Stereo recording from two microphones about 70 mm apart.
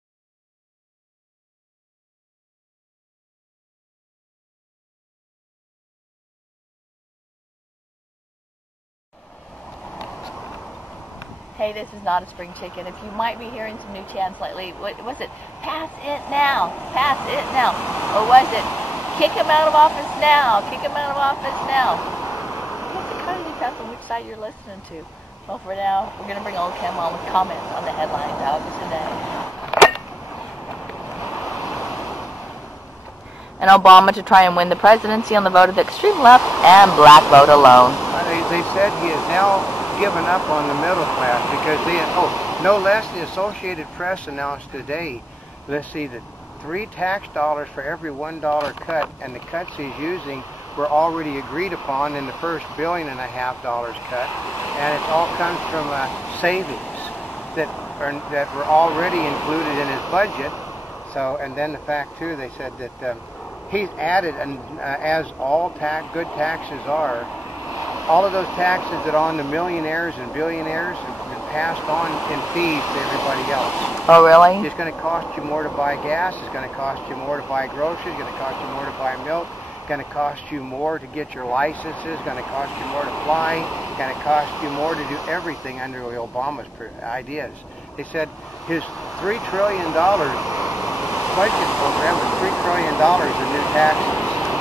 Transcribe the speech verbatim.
Hey, this is not a spring chicken. If you might be hearing some new chants lately, what was it? Pass it now. Pass it now. Or was it? Kick him out of office now. Kick him out of office now. You have to kind of depend on which side you're listening to. Well, for now, we're going to bring old Kim on with comments on the headlines out today. And Obama to try and win the presidency on the vote of the extreme left and black vote alone. They, they said he is now given up on the middle class because they, oh, no less, the Associated Press announced today, let's see, that three tax dollars for every one dollar cut, and the cuts he's using were already agreed upon in the first billion and a half dollars cut, and it all comes from uh, savings that are that were already included in his budget. So, and then the fact too, they said that um, he's added, and uh, as all tax good taxes are, all of those taxes that are on the millionaires and billionaires have been passed on in fees to everybody else. Oh, really? It's going to cost you more to buy gas. It's going to cost you more to buy groceries. It's going to cost you more to buy milk. It's going to cost you more to get your licenses. It's going to cost you more to fly. It's going to cost you more to do everything under Obama's ideas. They said his three trillion dollars budget program was three trillion dollars in new taxes.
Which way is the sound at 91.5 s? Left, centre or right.
Left.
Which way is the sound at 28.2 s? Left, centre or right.
Centre.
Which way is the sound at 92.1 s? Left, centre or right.
Left.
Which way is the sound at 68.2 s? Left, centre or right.
Left.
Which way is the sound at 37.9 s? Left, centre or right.
Left.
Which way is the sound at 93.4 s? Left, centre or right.
Left.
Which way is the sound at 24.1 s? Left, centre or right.
Centre.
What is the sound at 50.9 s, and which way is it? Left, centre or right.
Speech, centre.